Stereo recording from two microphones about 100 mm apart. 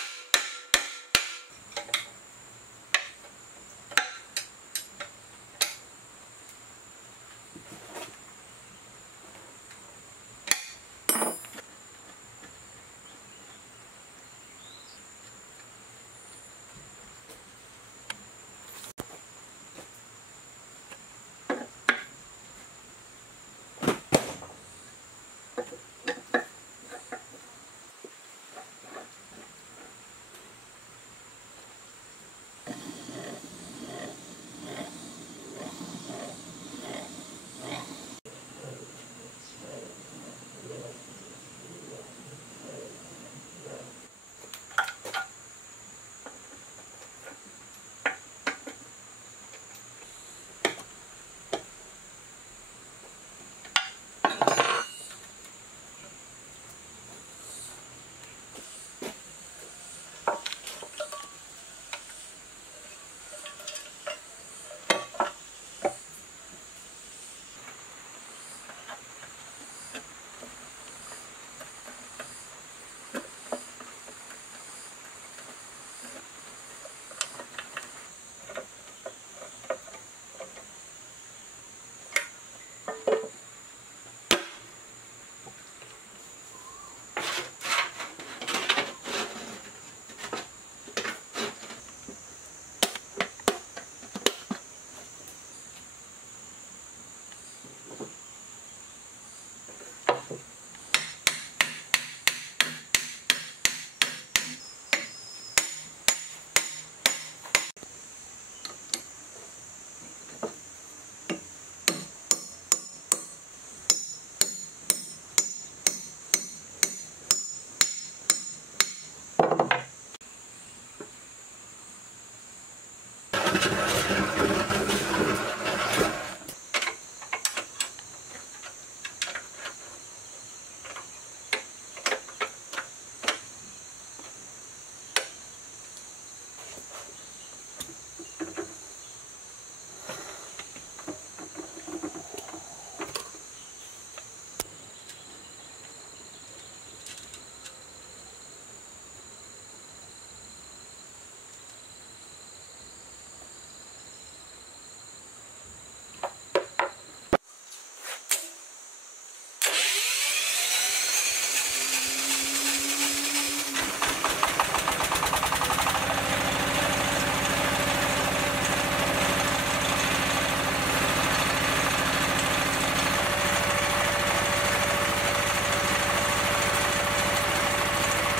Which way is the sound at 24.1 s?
50° left (ahead or behind).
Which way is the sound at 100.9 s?
5° right (ahead or behind).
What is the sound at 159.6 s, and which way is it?
Vehicle, centre (ahead or behind).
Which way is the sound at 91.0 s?
5° right (ahead or behind).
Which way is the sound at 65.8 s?
5° left (ahead or behind).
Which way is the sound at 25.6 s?
Centre (ahead or behind).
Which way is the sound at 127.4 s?
5° right (ahead or behind).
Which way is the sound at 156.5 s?
20° right (ahead or behind).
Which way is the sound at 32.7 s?
Centre (ahead or behind).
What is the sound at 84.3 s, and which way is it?
Chop, 5° right (ahead or behind).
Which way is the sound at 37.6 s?
Centre (ahead or behind).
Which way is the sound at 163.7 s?
Centre (ahead or behind).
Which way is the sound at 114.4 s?
Centre (ahead or behind).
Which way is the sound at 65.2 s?
10° left (ahead or behind).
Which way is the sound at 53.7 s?
15° left (ahead or behind).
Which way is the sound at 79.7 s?
5° right (ahead or behind).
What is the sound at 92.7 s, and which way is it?
Chop, centre (ahead or behind).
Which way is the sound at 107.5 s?
5° right (ahead or behind).